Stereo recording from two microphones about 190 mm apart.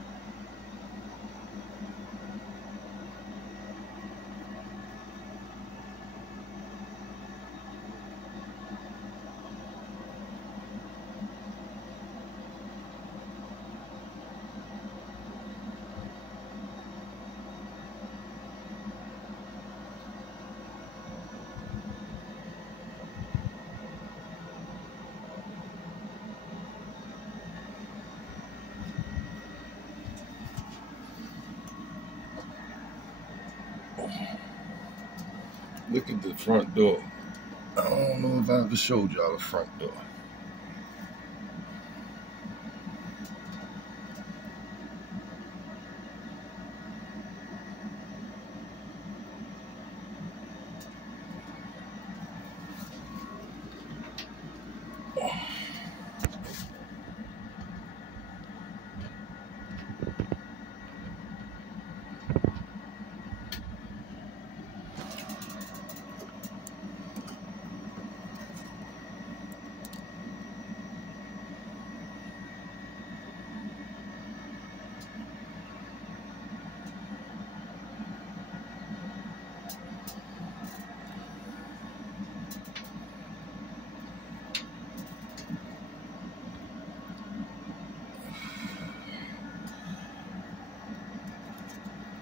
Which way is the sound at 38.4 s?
80° right.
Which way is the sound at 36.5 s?
40° right (ahead or behind).